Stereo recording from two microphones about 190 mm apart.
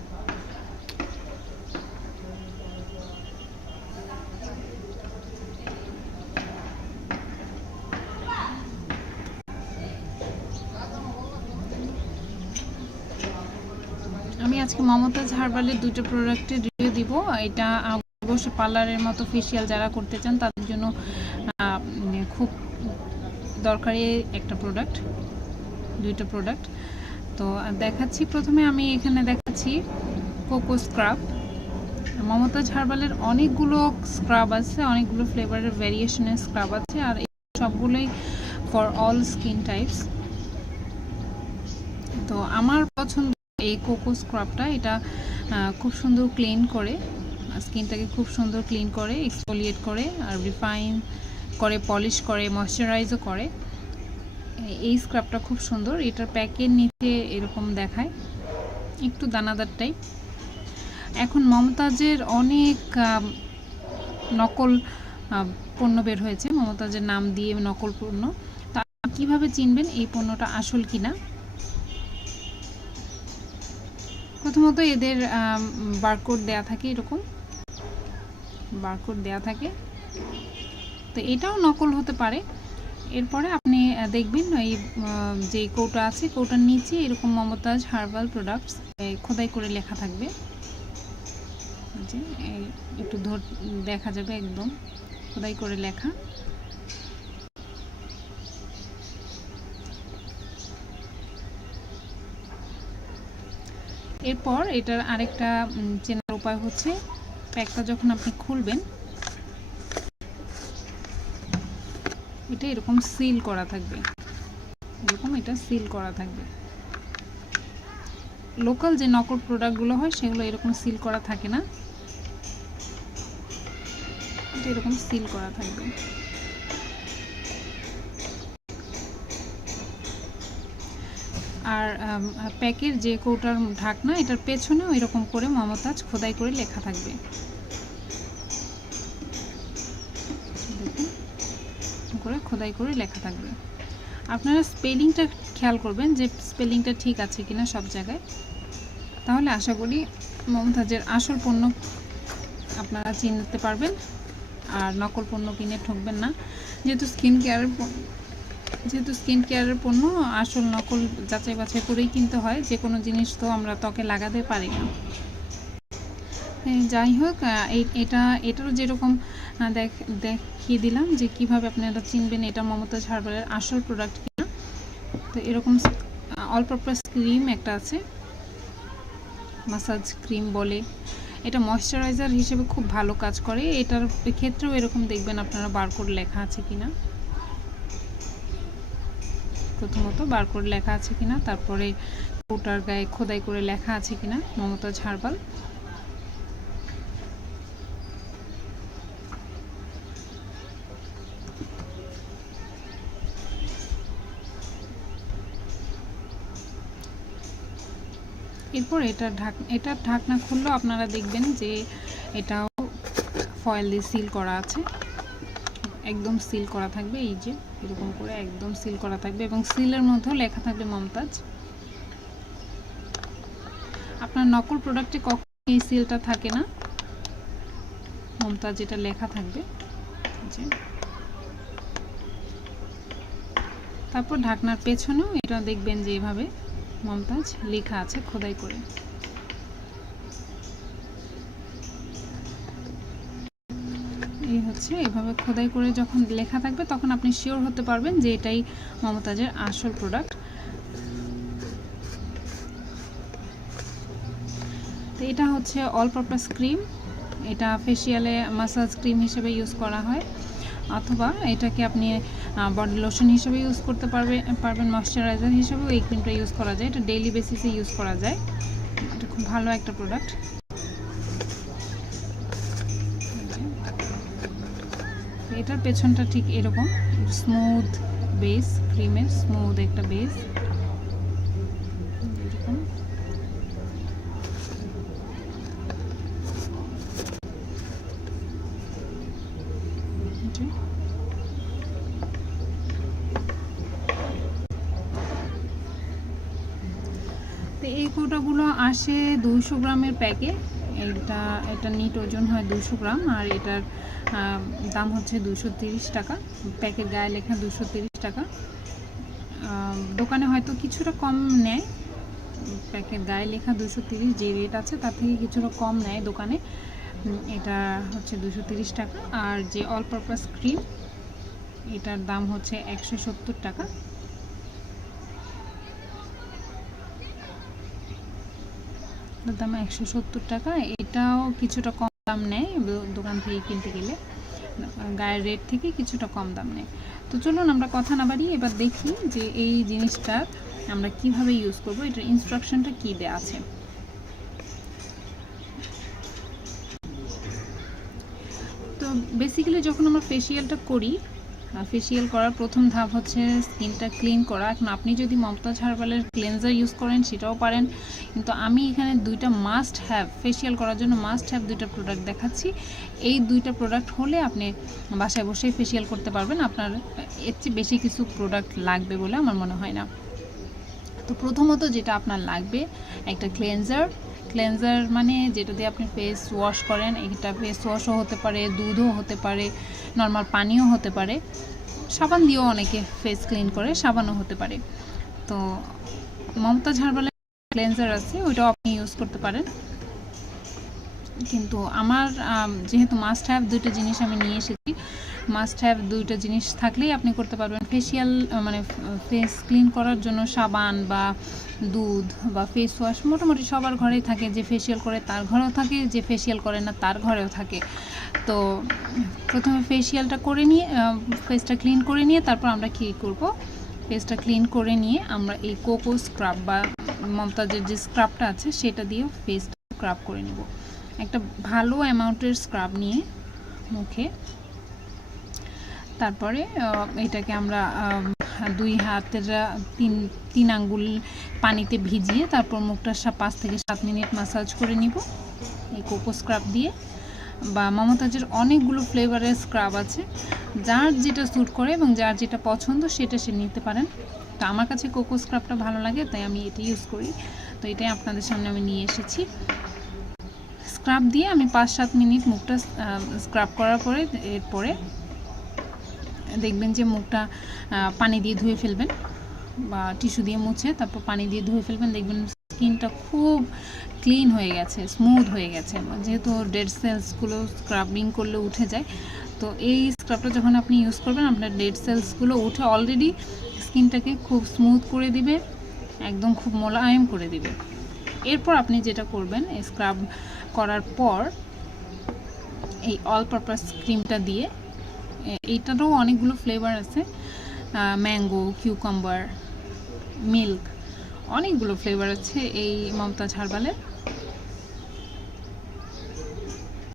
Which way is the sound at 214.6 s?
15° left (ahead or behind).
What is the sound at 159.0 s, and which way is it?
Speech, centre (ahead or behind).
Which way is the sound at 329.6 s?
5° right (ahead or behind).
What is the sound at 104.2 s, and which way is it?
A woman's voice, centre (ahead or behind).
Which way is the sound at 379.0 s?
5° right (ahead or behind).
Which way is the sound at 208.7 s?
Centre (ahead or behind).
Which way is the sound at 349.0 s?
10° right (ahead or behind).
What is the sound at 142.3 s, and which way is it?
Speech, centre (ahead or behind).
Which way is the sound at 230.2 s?
35° left (ahead or behind).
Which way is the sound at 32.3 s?
5° left (ahead or behind).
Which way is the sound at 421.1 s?
5° right (ahead or behind).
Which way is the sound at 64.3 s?
5° left (ahead or behind).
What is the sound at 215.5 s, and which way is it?
Typing, 20° left (ahead or behind).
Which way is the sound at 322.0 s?
5° right (ahead or behind).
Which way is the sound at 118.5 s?
Centre (ahead or behind).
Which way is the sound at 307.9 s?
10° right (ahead or behind).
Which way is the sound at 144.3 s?
Centre (ahead or behind).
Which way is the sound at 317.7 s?
10° right (ahead or behind).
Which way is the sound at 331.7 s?
5° right (ahead or behind).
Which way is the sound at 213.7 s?
Centre (ahead or behind).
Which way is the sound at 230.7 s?
35° left (ahead or behind).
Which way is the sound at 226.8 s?
25° left (ahead or behind).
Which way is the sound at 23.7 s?
5° right (ahead or behind).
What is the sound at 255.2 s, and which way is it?
Speech, centre (ahead or behind).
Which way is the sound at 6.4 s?
45° left (ahead or behind).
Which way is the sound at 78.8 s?
Centre (ahead or behind).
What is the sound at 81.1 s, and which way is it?
A woman's voice, centre (ahead or behind).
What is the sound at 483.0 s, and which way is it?
A woman's voice, 5° right (ahead or behind).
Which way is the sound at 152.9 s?
Centre (ahead or behind).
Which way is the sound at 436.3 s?
Centre (ahead or behind).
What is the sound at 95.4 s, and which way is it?
Speech, 5° right (ahead or behind).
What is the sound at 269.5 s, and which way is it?
A woman's voice, centre (ahead or behind).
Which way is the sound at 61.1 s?
Centre (ahead or behind).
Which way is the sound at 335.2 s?
5° right (ahead or behind).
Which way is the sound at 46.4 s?
Centre (ahead or behind).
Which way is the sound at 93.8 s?
Centre (ahead or behind).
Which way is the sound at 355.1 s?
5° right (ahead or behind).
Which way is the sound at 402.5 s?
10° right (ahead or behind).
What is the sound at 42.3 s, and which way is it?
Speech, centre (ahead or behind).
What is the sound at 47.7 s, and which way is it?
A woman's voice, centre (ahead or behind).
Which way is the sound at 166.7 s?
Centre (ahead or behind).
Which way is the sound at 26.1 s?
Centre (ahead or behind).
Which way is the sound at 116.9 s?
15° left (ahead or behind).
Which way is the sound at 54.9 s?
Centre (ahead or behind).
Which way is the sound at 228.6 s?
5° right (ahead or behind).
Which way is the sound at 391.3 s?
Centre (ahead or behind).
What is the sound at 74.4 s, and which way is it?
A woman's voice, centre (ahead or behind).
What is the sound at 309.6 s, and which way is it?
Speech, 5° right (ahead or behind).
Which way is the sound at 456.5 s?
5° right (ahead or behind).